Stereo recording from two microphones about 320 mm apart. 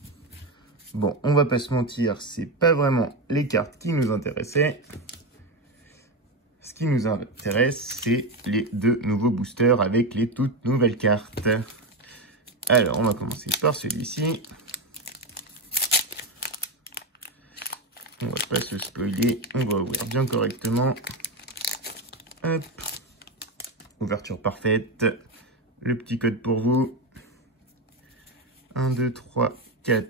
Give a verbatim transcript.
Bon, on va pas se mentir, c'est pas vraiment les cartes qui nous intéressaient. Ce qui nous intéresse, c'est les deux nouveaux boosters avec les toutes nouvelles cartes. Alors, on va commencer par celui-ci. On va pas se spoiler, on va ouvrir bien correctement. Hop. Ouverture parfaite. Le petit code pour vous. un, deux, trois, quatre.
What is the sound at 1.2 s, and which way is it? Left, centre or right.
Speech, centre.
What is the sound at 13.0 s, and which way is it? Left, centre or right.
Speech, right.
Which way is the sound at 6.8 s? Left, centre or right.
Centre.